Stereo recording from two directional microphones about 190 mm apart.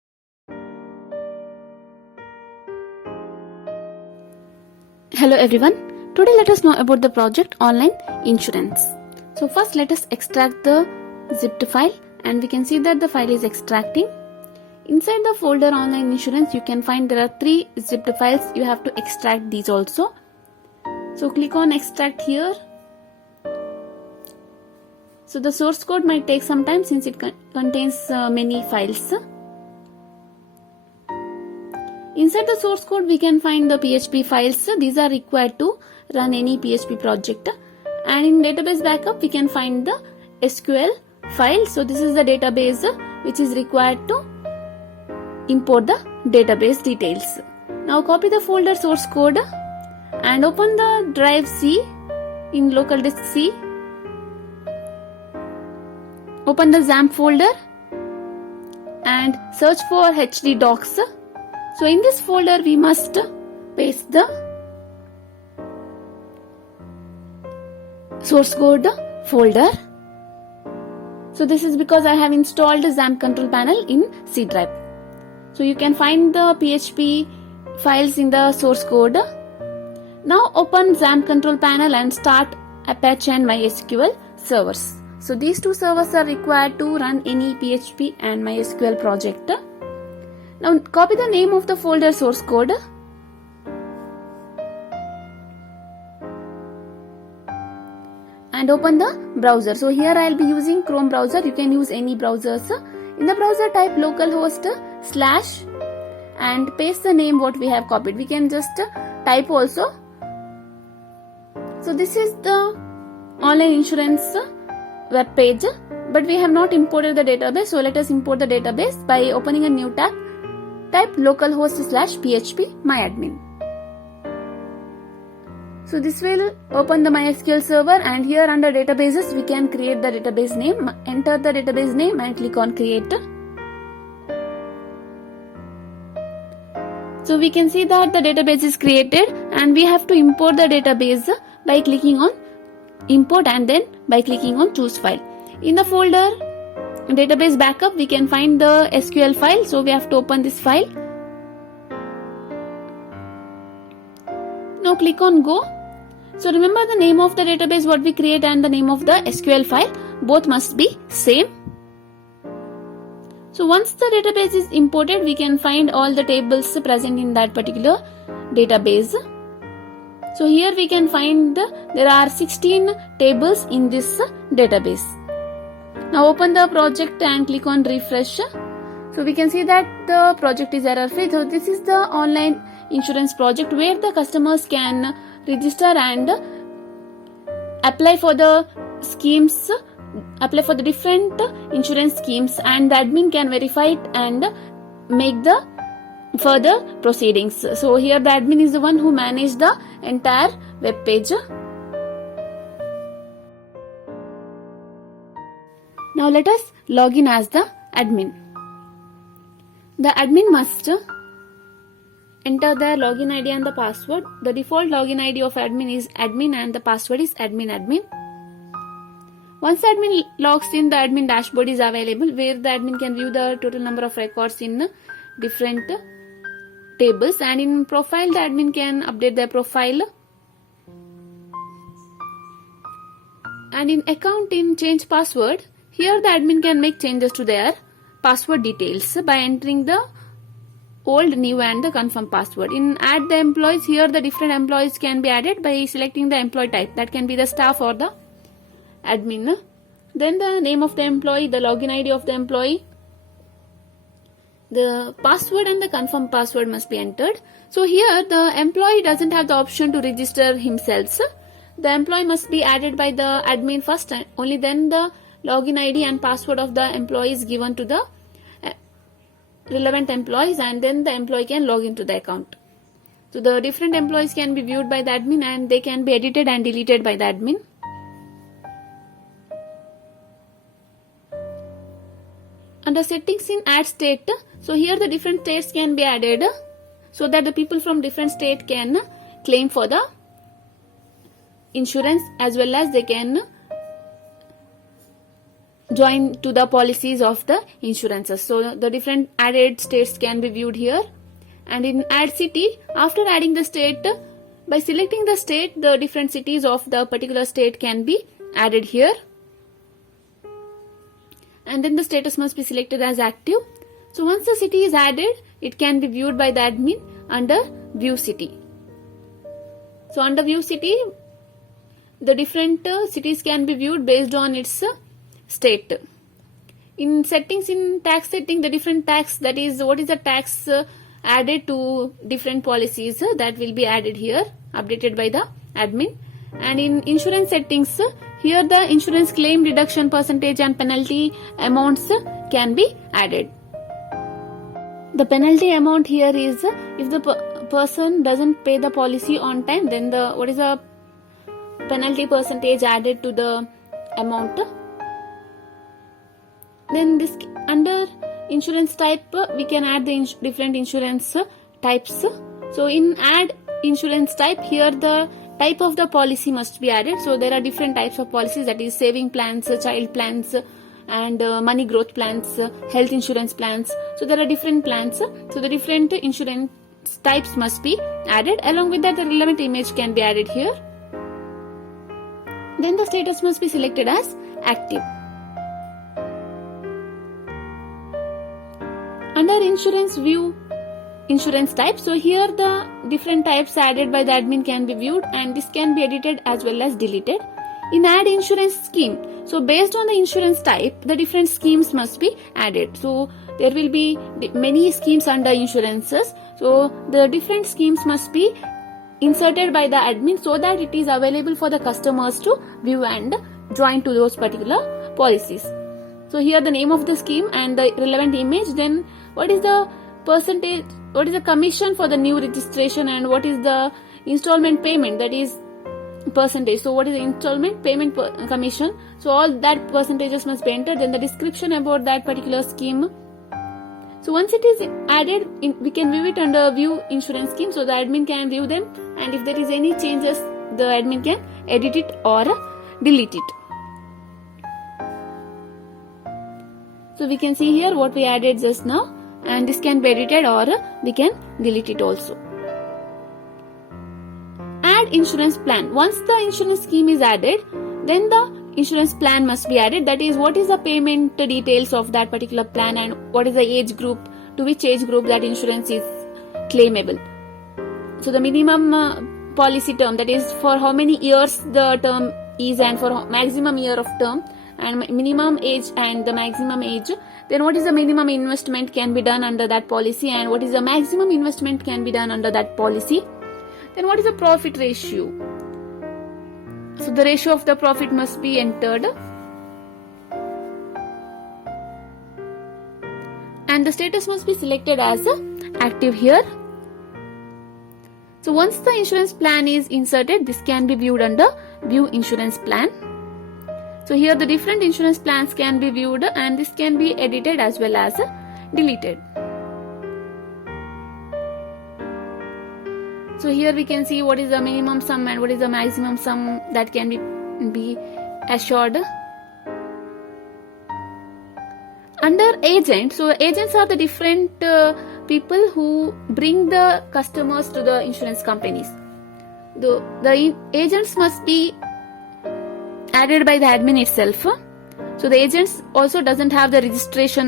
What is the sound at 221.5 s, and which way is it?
A woman's voice, 35° left (ahead or behind).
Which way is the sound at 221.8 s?
45° left (ahead or behind).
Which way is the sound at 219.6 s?
45° left (ahead or behind).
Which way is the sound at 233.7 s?
45° left (ahead or behind).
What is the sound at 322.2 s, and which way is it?
A woman's voice, 35° left (ahead or behind).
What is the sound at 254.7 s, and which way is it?
A woman's voice, 40° left (ahead or behind).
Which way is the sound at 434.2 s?
25° left (ahead or behind).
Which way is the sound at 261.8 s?
25° left (ahead or behind).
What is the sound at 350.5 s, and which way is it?
Speech, 40° left (ahead or behind).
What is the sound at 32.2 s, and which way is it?
A woman's voice, 30° left (ahead or behind).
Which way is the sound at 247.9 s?
40° left (ahead or behind).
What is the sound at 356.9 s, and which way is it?
Speech, 35° left (ahead or behind).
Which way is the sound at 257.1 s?
45° left (ahead or behind).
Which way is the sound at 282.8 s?
40° left (ahead or behind).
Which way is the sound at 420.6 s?
30° left (ahead or behind).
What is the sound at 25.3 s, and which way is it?
Speech, 30° left (ahead or behind).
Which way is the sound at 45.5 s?
35° left (ahead or behind).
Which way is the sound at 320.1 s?
35° left (ahead or behind).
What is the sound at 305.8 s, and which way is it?
A woman's voice, 35° left (ahead or behind).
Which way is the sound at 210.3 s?
45° left (ahead or behind).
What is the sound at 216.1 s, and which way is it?
Music, 45° left (ahead or behind).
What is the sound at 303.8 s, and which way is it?
A woman's voice, 45° left (ahead or behind).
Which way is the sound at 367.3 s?
35° left (ahead or behind).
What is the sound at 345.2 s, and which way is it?
A woman's voice, 35° left (ahead or behind).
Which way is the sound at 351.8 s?
30° left (ahead or behind).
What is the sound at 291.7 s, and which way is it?
A woman's voice, 35° left (ahead or behind).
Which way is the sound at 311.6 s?
40° left (ahead or behind).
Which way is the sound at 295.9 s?
35° left (ahead or behind).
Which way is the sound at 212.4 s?
45° left (ahead or behind).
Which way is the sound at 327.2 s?
40° left (ahead or behind).